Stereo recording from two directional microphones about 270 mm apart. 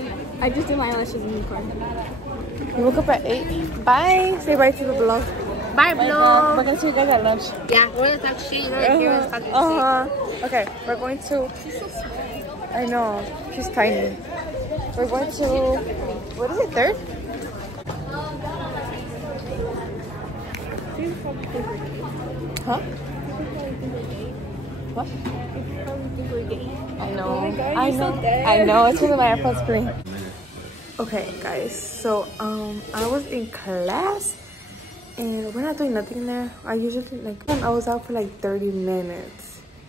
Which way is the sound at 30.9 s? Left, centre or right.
Centre.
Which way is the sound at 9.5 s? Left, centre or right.
Centre.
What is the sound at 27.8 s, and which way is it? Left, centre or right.
A woman's voice, right.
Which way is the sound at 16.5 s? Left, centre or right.
Centre.